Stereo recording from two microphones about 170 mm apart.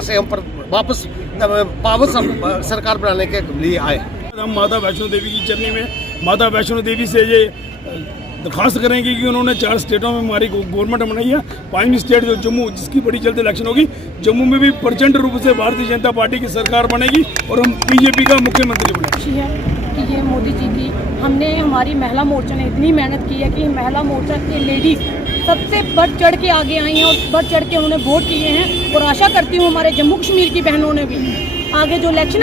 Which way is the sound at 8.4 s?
35° left (ahead or behind).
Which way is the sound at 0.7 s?
35° left (ahead or behind).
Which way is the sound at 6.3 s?
30° left (ahead or behind).